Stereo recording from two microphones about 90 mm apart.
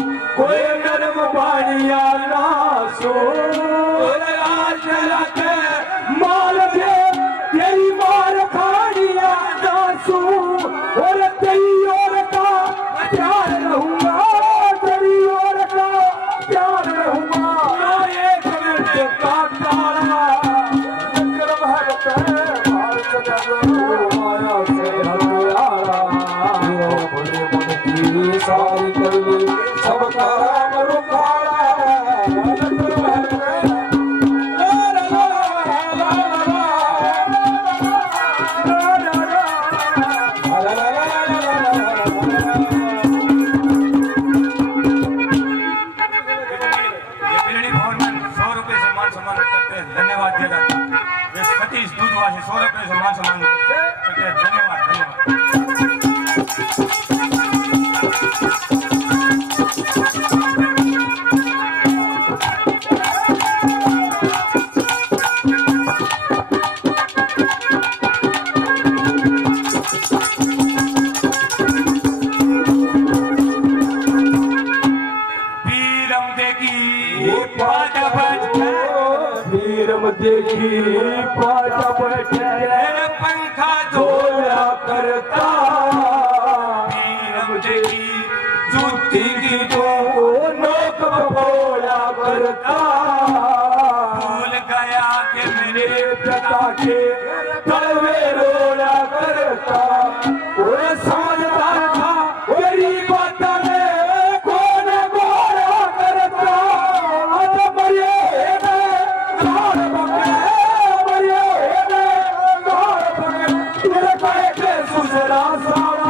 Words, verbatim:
कोई नरम पानिया ना सो रखे माल दे तेरी मार खानिया ना सो और तेरी और का प्यार रहूंगा तेरी और का प्यार रहूंगा एक मिनट का तारा विक्रम हरत भारत माया से हथियारा बड़े मन की सारी कर सब काम रुखाड़ा धन्यवाद दिया जाता है सतीश दूधवासी सौ रुपये से मान सम्मान धन्यवाद धन्यवाद देखी पाटा बैठे पंखा धोया करता देखी जूती की जो नोक बोया करता भूल गया कि मेरे पिता के तलवे रोया करता वो समझता था मेरी बात में कौन बोया करता अब मरे सुजरा सारा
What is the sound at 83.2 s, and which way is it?
Music, 60° right (ahead or behind).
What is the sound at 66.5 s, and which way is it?
Music, 15° right (ahead or behind).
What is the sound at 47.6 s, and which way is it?
Music, 20° left (ahead or behind).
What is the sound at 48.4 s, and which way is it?
Vehicle, 25° left (ahead or behind).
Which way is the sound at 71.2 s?
20° left (ahead or behind).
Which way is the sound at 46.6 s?
25° left (ahead or behind).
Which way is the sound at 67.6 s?
25° left (ahead or behind).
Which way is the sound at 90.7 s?
20° left (ahead or behind).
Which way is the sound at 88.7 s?
20° left (ahead or behind).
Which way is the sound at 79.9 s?
55° right (ahead or behind).